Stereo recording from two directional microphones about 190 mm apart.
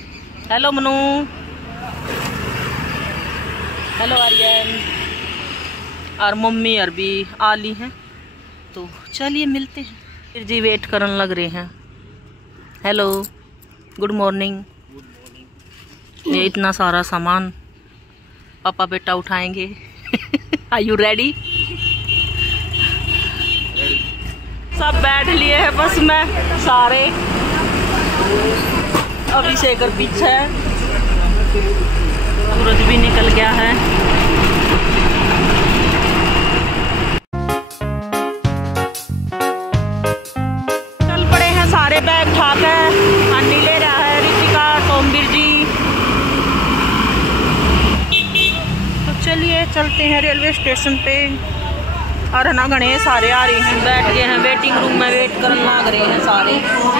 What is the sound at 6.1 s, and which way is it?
Speech, centre (ahead or behind).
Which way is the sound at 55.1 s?
15° right (ahead or behind).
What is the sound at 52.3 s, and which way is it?
Speech, 10° right (ahead or behind).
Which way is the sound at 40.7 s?
5° right (ahead or behind).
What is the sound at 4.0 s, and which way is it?
Speech, 25° left (ahead or behind).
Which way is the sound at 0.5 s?
10° left (ahead or behind).